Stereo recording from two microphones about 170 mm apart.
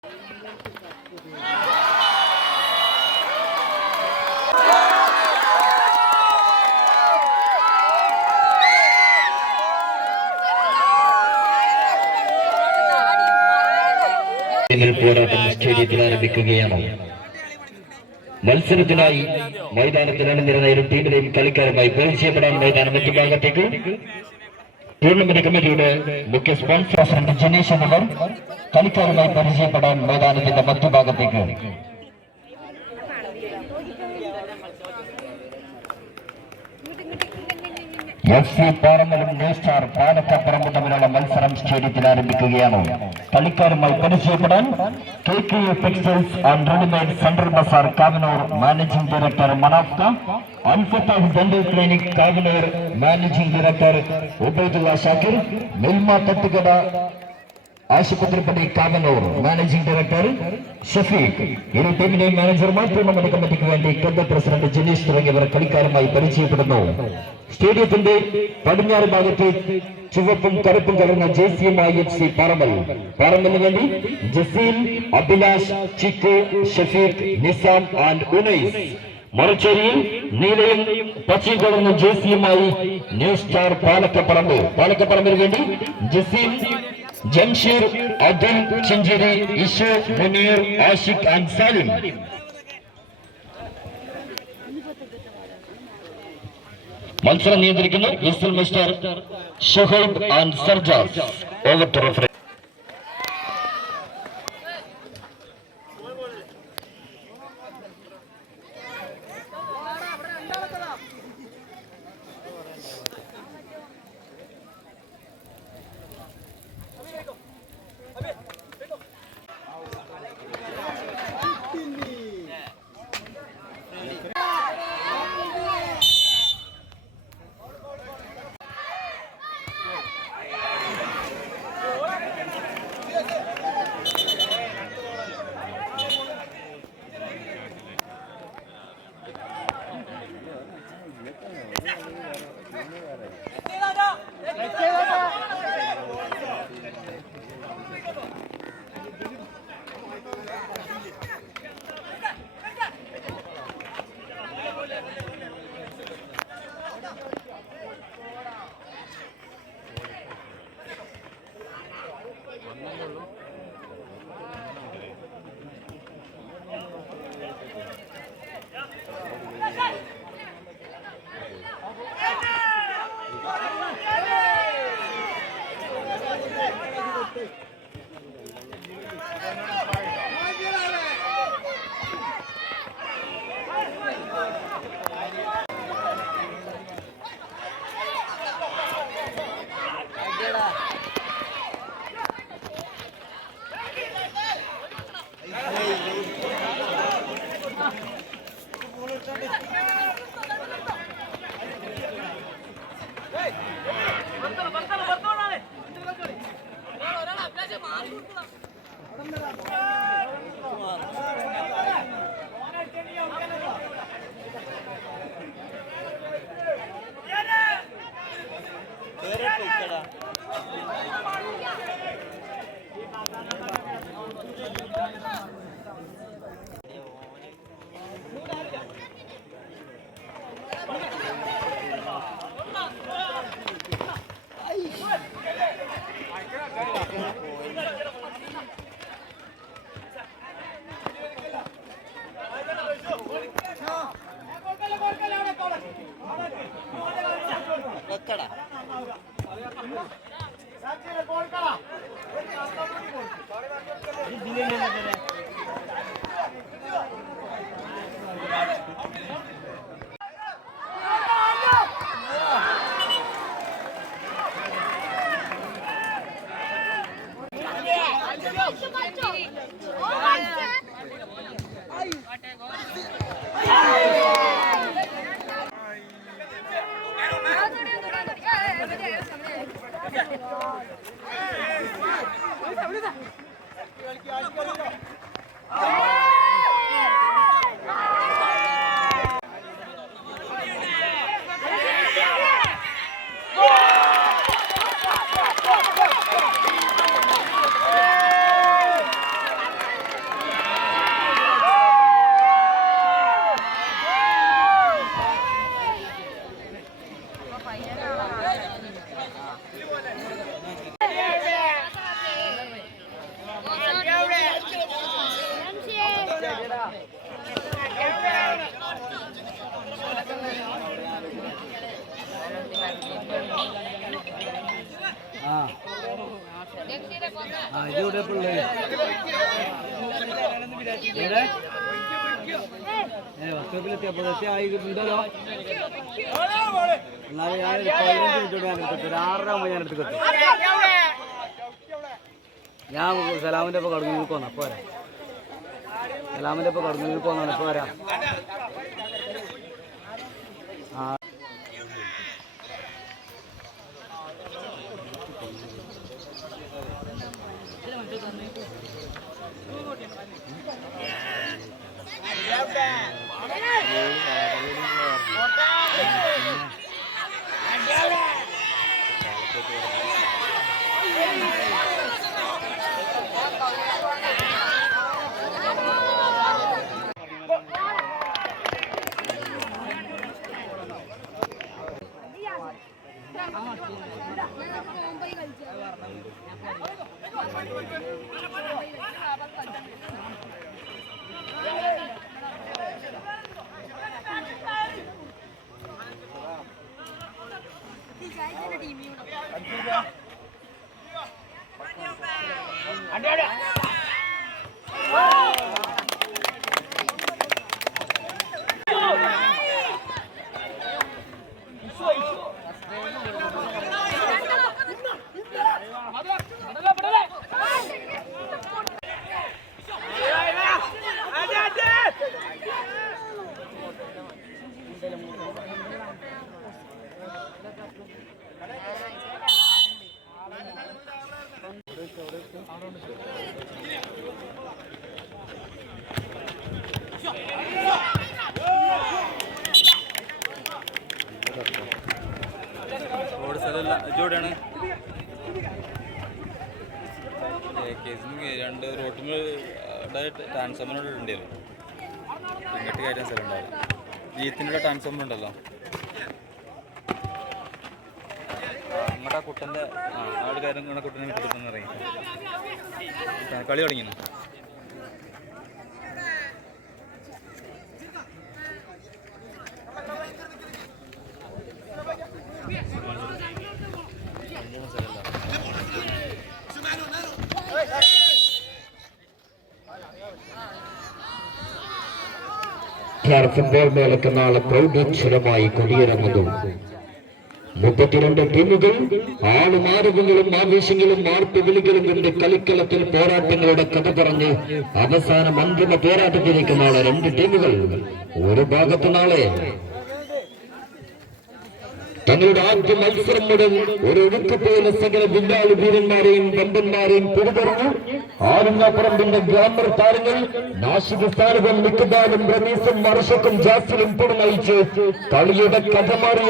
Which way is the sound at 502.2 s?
85° right.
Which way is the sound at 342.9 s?
Centre (ahead or behind).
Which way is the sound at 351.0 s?
10° right (ahead or behind).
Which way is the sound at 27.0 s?
30° left (ahead or behind).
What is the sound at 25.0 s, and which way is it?
A man's voice, 45° right (ahead or behind).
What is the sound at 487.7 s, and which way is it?
A man's voice, 80° right.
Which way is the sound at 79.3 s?
10° right (ahead or behind).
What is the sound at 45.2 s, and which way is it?
A man's voice, 15° left (ahead or behind).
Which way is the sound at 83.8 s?
40° left (ahead or behind).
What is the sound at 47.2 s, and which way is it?
A man's voice, 10° left (ahead or behind).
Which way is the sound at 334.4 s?
40° right (ahead or behind).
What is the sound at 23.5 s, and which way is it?
A man's voice, 50° right (ahead or behind).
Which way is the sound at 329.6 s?
35° right (ahead or behind).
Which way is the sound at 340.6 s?
85° left.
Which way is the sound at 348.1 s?
90° left.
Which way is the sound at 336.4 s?
20° left (ahead or behind).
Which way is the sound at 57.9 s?
25° right (ahead or behind).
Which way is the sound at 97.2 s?
50° left (ahead or behind).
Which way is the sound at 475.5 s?
85° left.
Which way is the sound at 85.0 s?
55° left (ahead or behind).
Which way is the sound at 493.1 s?
80° right.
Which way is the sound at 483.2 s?
60° right (ahead or behind).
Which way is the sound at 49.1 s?
Centre (ahead or behind).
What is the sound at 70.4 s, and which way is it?
Music, 35° right (ahead or behind).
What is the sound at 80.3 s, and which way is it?
A man's voice, 10° left (ahead or behind).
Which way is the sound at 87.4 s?
80° left.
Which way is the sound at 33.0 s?
35° right (ahead or behind).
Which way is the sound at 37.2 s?
50° right (ahead or behind).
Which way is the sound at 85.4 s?
50° left (ahead or behind).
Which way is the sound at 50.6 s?
40° right (ahead or behind).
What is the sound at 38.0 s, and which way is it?
A man's voice, 65° left (ahead or behind).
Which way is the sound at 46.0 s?
5° left (ahead or behind).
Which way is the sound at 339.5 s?
5° left (ahead or behind).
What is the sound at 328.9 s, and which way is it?
Chatter, 75° left (ahead or behind).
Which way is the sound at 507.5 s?
20° right (ahead or behind).